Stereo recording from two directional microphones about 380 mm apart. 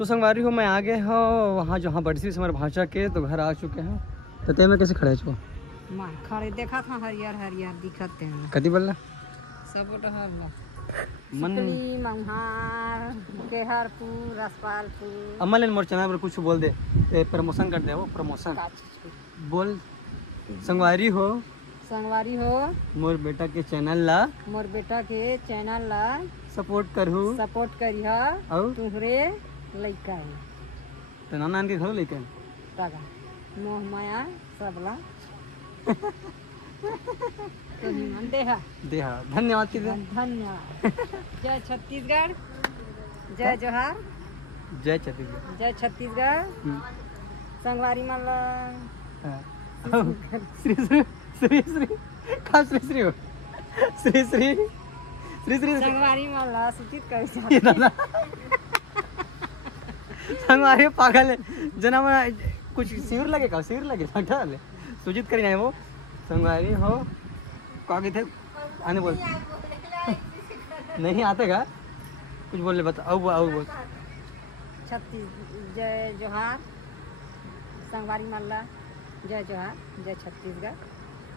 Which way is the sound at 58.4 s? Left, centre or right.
Centre.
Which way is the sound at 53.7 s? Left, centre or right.
Centre.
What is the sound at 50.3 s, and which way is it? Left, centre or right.
Speech, centre.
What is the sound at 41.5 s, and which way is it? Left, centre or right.
A woman's voice, centre.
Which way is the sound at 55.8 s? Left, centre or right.
Right.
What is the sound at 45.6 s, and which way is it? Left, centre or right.
A woman's voice, centre.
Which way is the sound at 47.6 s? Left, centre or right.
Centre.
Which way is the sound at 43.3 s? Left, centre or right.
Centre.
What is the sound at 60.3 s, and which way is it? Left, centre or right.
A woman's voice, centre.